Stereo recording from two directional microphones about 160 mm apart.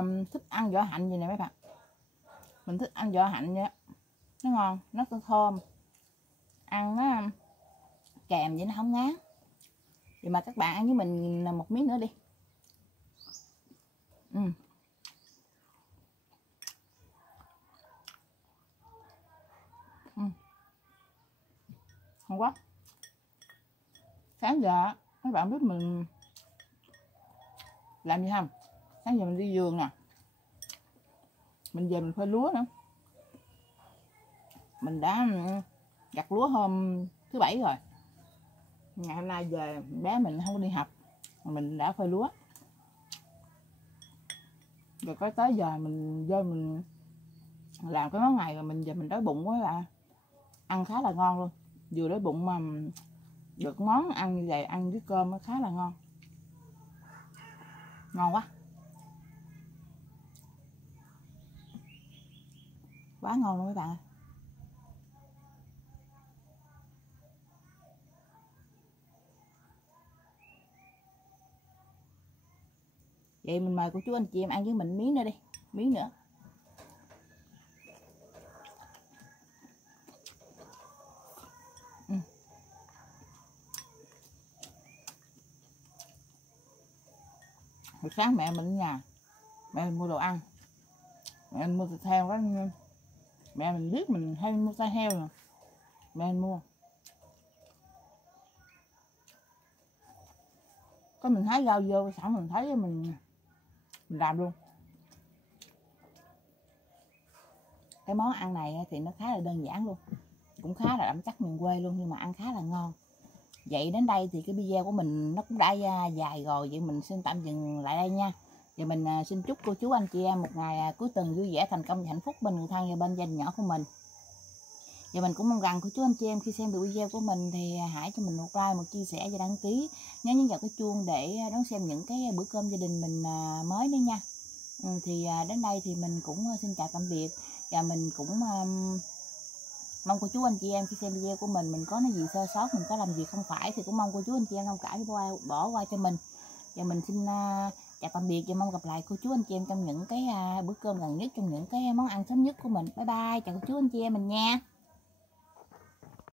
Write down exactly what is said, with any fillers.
thích ăn vỏ hạnh gì nè mấy bạn, mình thích ăn vỏ hạnh vậy, nó ngon, nó thơm, ăn nó kèm vậy nó không ngán. Vậy mà các bạn ăn với mình một miếng nữa đi. Ừ. Ừ. Ngon quá. Sáng giờ các bạn biết mình làm gì không? Sáng giờ mình đi vườn nè, mình về mình phơi lúa nữa. Mình đã gặt lúa hôm thứ bảy rồi, ngày hôm nay về bé mình không có đi học, mình đã phơi lúa rồi. Có tới giờ mình vô mình làm cái món này rồi, mình giờ mình đói bụng quá là ăn khá là ngon luôn. Vừa đói bụng mà được món ăn như vậy, ăn với cơm nó khá là ngon, ngon quá, quá ngon luôn mấy bạn ơi. Vậy mình mời cô chú anh chị em ăn với mình miếng nữa đi, miếng nữa. Ừ. Hồi sáng mẹ mình ở nhà, mẹ mình mua đồ ăn, mẹ mình mua thịt heo đó, mẹ mình biết mình hay mua thịt heo nè, mẹ mình mua. Có mình hái rau vô sẵn mình thấy mình mình làm luôn. Cái món ăn này thì nó khá là đơn giản luôn, cũng khá là đậm chất miền quê luôn, nhưng mà ăn khá là ngon. Vậy đến đây thì cái video của mình nó cũng đã dài rồi, vậy mình xin tạm dừng lại đây nha. Và mình xin chúc cô chú anh chị em một ngày cuối tuần vui vẻ, thành công và hạnh phúc bên người thân và bên gia đình nhỏ của mình. Và mình cũng mong rằng cô chú anh chị em khi xem được video của mình thì hãy cho mình một like, một chia sẻ và đăng ký. Nhớ nhấn vào cái chuông để đón xem những cái bữa cơm gia đình mình mới nữa nha. Ừ, thì đến đây thì mình cũng xin chào tạm biệt. Và mình cũng um, mong cô chú anh chị em khi xem video của mình, mình có nói gì sơ sót, mình có làm gì không phải thì cũng mong cô chú anh chị em thông cảm bỏ, bỏ qua cho mình. Và mình xin uh, chào tạm biệt và mong gặp lại cô chú anh chị em trong những cái uh, bữa cơm gần nhất, trong những cái món ăn sớm nhất của mình. Bye bye, chào cô chú anh chị em mình nha.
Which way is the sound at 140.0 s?
35° left (ahead or behind).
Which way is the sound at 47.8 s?
35° left (ahead or behind).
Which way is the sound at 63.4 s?
15° left (ahead or behind).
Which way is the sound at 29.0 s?
30° left (ahead or behind).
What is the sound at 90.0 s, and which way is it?
A woman's voice, 40° left (ahead or behind).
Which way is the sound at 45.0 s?
35° left (ahead or behind).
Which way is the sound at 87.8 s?
40° left (ahead or behind).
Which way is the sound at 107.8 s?
35° left (ahead or behind).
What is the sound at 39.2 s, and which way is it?
Speech, 15° left (ahead or behind).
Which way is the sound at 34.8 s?
40° left (ahead or behind).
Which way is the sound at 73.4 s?
40° left (ahead or behind).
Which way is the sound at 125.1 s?
30° left (ahead or behind).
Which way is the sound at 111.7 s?
35° left (ahead or behind).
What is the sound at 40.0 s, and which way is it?
Speech, 35° left (ahead or behind).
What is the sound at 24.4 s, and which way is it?
Speech, 40° left (ahead or behind).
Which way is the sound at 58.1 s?
35° left (ahead or behind).